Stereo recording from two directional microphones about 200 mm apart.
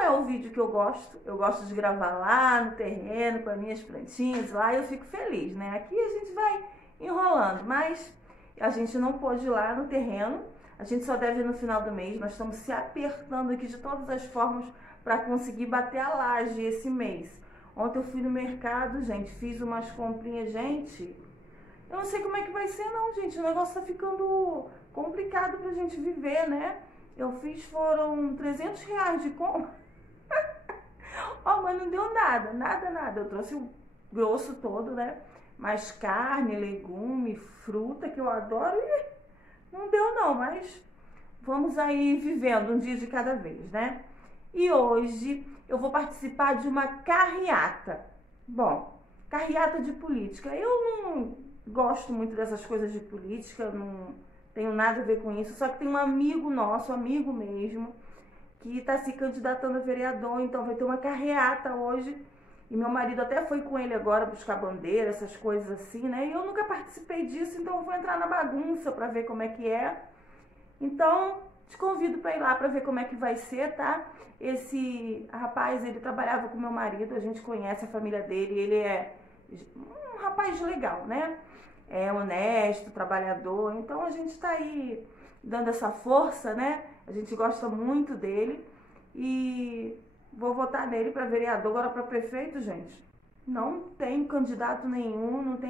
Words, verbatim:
É um vídeo que eu gosto, eu gosto de gravar lá no terreno, com as minhas plantinhas lá, eu fico feliz, né? Aqui a gente vai enrolando, mas a gente não pôde ir lá no terreno, a gente só deve ir no final do mês, nós estamos se apertando aqui de todas as formas para conseguir bater a laje esse mês. Ontem eu fui no mercado, gente, fiz umas comprinhas, gente, eu não sei como é que vai ser não, gente, o negócio tá ficando complicado pra gente viver, né? Eu fiz, foram trezentos reais de compra. Ó, oh, mas não deu nada, nada, nada. Eu trouxe o grosso todo, né? Mas carne, legume, fruta, que eu adoro, e não deu não, mas vamos aí vivendo um dia de cada vez, né? E hoje eu vou participar de uma carreata. Bom, carreata de política. Eu não gosto muito dessas coisas de política, não tenho nada a ver com isso, só que tem um amigo nosso, amigo mesmo, que está se candidatando a vereador, então vai ter uma carreata hoje, e meu marido até foi com ele agora buscar bandeira, essas coisas assim, né? E eu nunca participei disso, então eu vou entrar na bagunça para ver como é que é. Então, te convido para ir lá para ver como é que vai ser, tá? Esse rapaz, ele trabalhava com meu marido, a gente conhece a família dele, ele é um rapaz legal, né? É honesto, trabalhador, então a gente está aí dando essa força, né? A gente gosta muito dele e vou votar nele para vereador. Agora para prefeito, gente, não tem candidato nenhum, não tem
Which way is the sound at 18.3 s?
Centre (ahead or behind).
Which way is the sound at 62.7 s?
5° right (ahead or behind).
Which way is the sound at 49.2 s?
5° right (ahead or behind).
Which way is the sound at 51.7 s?
5° right (ahead or behind).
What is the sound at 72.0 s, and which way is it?
A woman's voice, 5° right (ahead or behind).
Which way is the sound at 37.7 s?
5° right (ahead or behind).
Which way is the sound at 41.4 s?
5° right (ahead or behind).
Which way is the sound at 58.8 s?
5° right (ahead or behind).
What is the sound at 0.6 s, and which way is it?
Speech, 5° right (ahead or behind).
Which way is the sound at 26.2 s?
5° right (ahead or behind).